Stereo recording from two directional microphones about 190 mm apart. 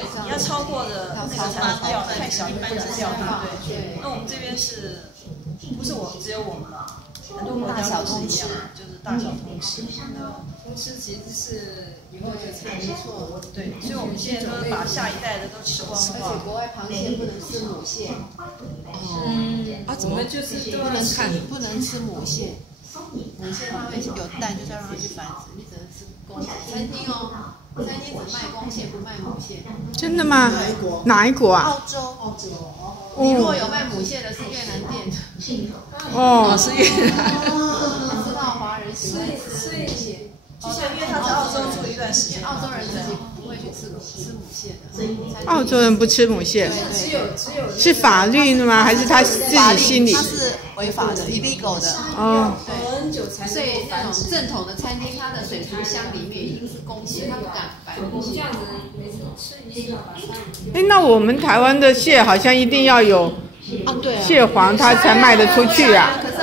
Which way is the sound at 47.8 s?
10° left (ahead or behind).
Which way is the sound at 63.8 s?
25° left (ahead or behind).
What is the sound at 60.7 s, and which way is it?
A woman's voice, 10° left (ahead or behind).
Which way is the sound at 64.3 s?
10° left (ahead or behind).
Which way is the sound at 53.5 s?
10° left (ahead or behind).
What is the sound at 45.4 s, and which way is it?
Speech, 5° left (ahead or behind).